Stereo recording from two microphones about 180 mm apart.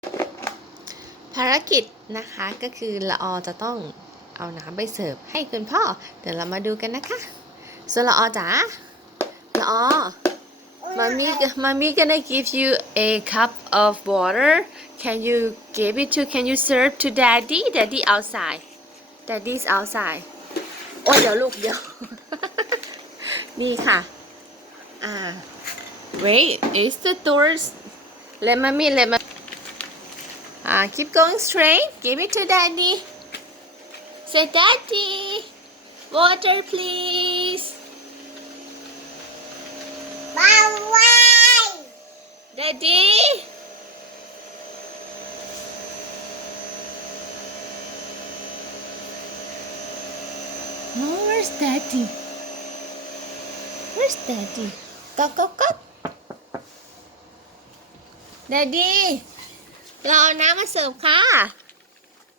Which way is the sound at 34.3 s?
25° right (ahead or behind).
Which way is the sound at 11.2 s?
15° right (ahead or behind).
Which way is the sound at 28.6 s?
5° right (ahead or behind).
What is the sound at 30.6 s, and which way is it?
Speech, 10° right (ahead or behind).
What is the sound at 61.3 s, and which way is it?
Speech, 10° right (ahead or behind).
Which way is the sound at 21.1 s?
10° right (ahead or behind).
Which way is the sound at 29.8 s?
10° left (ahead or behind).